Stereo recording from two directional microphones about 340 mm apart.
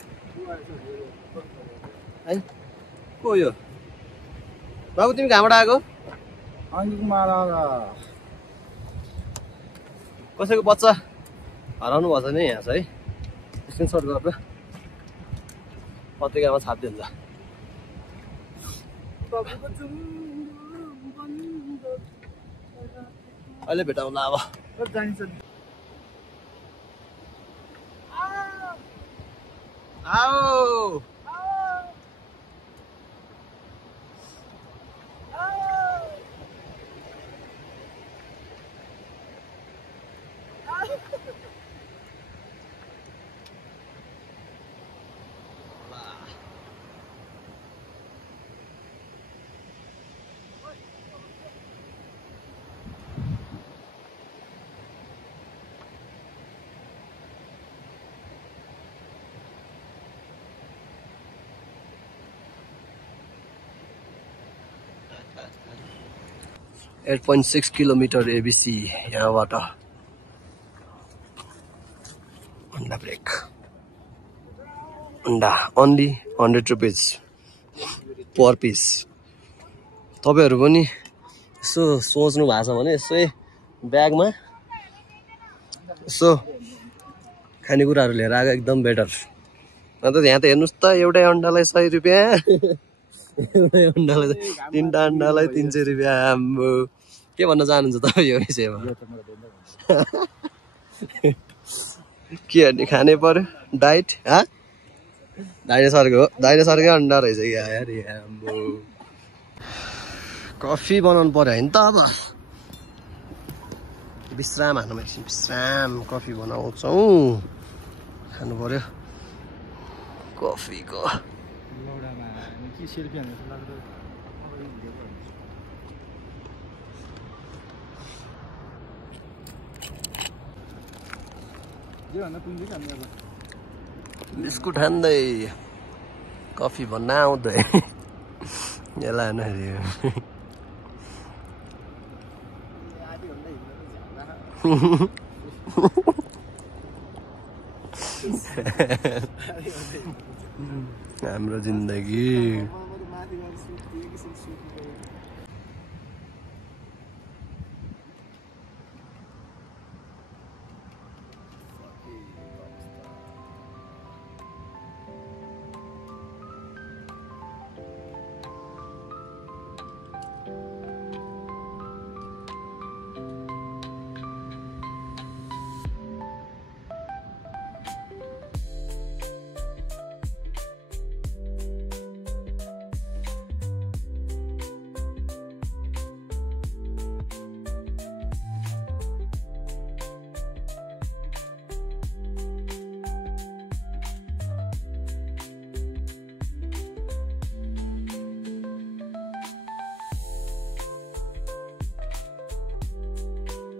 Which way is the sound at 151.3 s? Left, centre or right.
Centre.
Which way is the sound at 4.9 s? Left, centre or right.
Centre.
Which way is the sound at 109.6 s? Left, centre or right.
Centre.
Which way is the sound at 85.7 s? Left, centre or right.
Centre.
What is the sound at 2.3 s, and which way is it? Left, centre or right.
Speech, centre.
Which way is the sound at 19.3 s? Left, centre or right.
Centre.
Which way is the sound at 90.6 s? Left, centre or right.
Centre.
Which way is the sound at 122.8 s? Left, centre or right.
Left.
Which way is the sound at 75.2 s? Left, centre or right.
Centre.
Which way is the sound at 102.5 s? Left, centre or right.
Centre.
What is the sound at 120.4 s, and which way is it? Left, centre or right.
Speech, centre.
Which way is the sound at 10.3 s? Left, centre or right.
Centre.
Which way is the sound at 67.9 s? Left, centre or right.
Centre.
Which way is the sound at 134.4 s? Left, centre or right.
Centre.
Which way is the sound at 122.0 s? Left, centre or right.
Left.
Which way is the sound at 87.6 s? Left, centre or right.
Centre.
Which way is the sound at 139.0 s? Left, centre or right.
Centre.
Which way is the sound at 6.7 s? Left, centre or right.
Centre.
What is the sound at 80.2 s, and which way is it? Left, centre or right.
Speech, centre.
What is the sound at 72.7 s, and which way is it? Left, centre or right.
Speech, centre.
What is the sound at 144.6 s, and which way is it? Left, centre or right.
Speech, centre.